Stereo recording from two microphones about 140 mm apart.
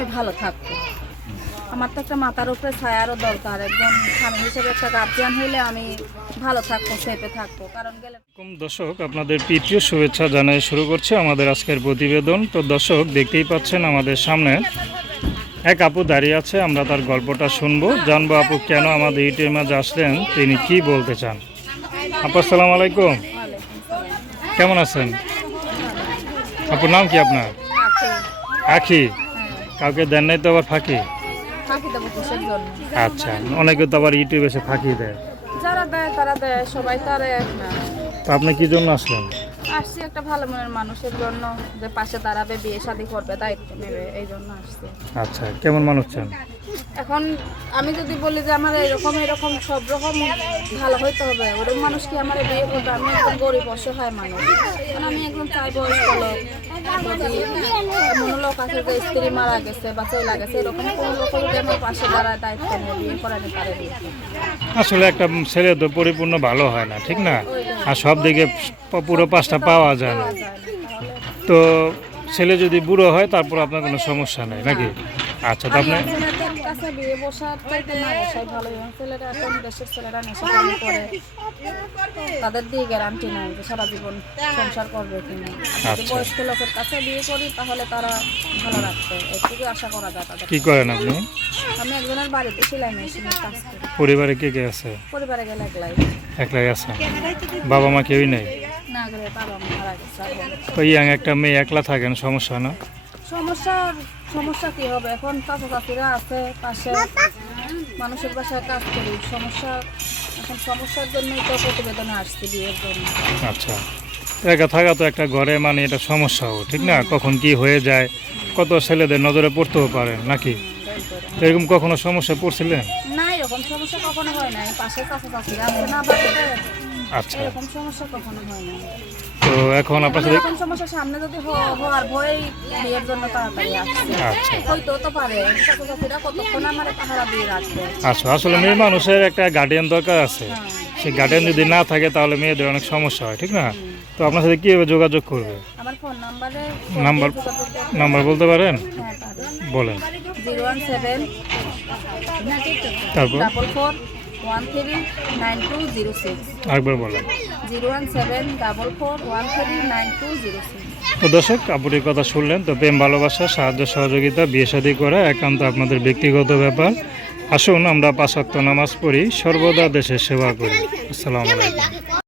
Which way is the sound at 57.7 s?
25° right (ahead or behind).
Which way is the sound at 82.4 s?
35° left (ahead or behind).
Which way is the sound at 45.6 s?
25° right (ahead or behind).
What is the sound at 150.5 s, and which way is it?
Speech, 20° left (ahead or behind).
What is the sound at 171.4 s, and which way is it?
A child's voice, 80° left.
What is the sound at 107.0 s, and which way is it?
A child's voice, 25° right (ahead or behind).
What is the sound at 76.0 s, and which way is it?
Speech, 40° left (ahead or behind).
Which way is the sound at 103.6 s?
20° left (ahead or behind).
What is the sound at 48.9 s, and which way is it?
A man's voice, 50° left (ahead or behind).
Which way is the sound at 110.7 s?
45° left (ahead or behind).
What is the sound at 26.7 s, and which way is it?
Speech, 5° right (ahead or behind).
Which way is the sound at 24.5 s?
5° right (ahead or behind).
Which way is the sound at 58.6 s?
40° left (ahead or behind).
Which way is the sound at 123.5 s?
55° left (ahead or behind).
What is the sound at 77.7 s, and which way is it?
Speech, 70° left (ahead or behind).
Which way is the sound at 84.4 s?
70° left (ahead or behind).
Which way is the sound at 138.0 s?
Centre (ahead or behind).